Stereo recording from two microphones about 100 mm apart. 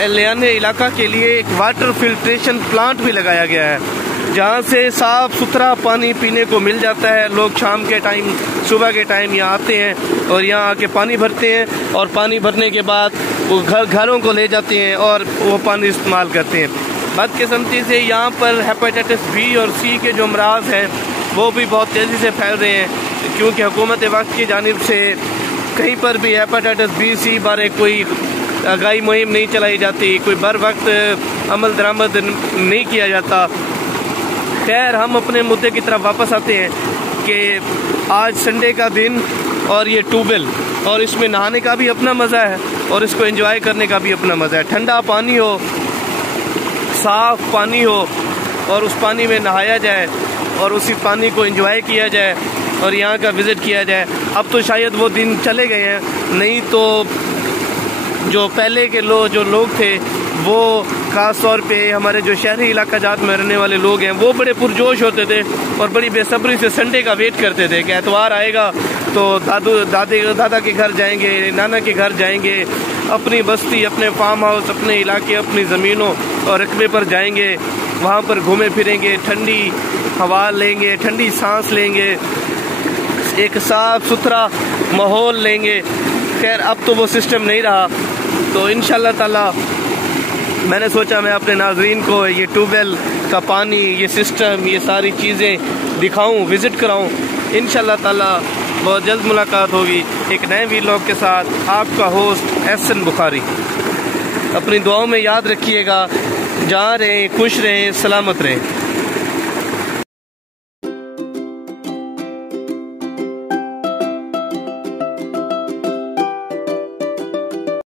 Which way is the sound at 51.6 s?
25° left (ahead or behind).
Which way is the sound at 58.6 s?
40° left (ahead or behind).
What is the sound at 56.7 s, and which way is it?
Speech, 55° left (ahead or behind).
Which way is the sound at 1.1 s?
25° left (ahead or behind).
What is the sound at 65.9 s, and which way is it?
Speech, 15° left (ahead or behind).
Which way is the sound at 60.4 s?
25° left (ahead or behind).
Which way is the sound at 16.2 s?
20° left (ahead or behind).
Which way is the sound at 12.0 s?
65° left (ahead or behind).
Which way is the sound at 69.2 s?
15° left (ahead or behind).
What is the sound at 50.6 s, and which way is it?
Speech, 35° left (ahead or behind).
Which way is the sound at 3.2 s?
20° left (ahead or behind).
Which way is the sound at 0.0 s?
5° left (ahead or behind).